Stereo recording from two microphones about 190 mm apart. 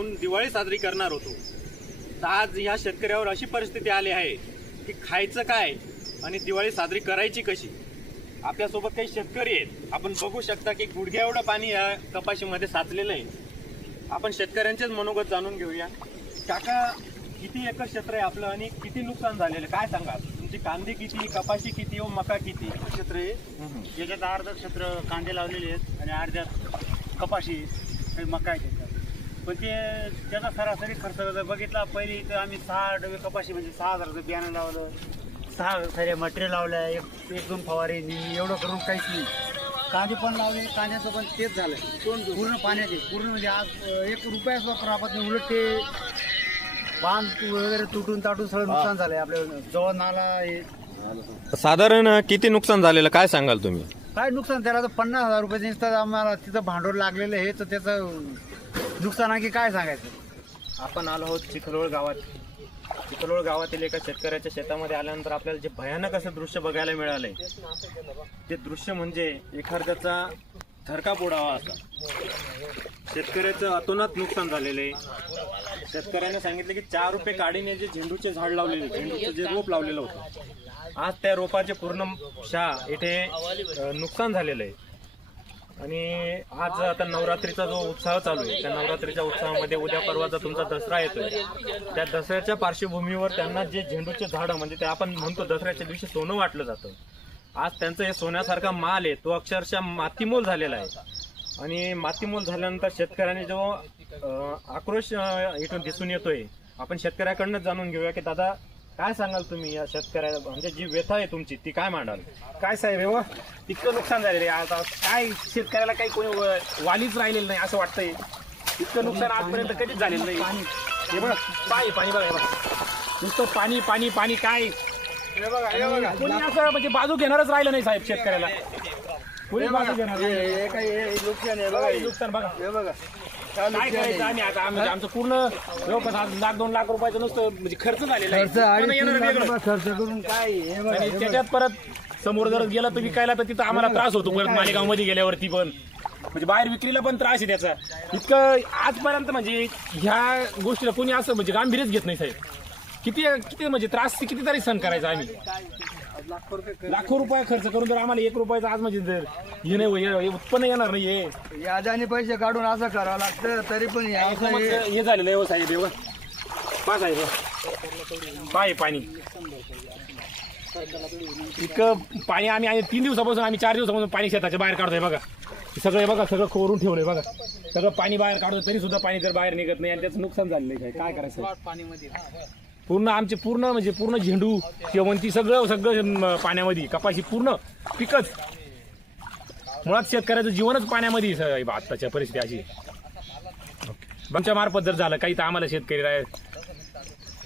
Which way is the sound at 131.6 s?
5° left (ahead or behind).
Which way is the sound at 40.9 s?
55° left (ahead or behind).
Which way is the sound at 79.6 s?
15° right (ahead or behind).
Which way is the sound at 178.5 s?
30° right (ahead or behind).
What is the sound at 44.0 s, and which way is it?
Music, 70° left (ahead or behind).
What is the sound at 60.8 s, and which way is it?
Speech, 10° left (ahead or behind).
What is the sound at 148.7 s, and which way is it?
Speech, 5° left (ahead or behind).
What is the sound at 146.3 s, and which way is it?
A man's voice, 15° left (ahead or behind).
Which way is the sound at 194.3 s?
5° left (ahead or behind).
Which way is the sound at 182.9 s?
Centre (ahead or behind).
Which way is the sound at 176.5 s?
20° right (ahead or behind).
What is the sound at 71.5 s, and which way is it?
Speech, 45° left (ahead or behind).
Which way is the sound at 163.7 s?
20° left (ahead or behind).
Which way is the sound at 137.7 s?
60° left (ahead or behind).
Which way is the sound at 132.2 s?
5° left (ahead or behind).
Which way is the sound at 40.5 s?
35° left (ahead or behind).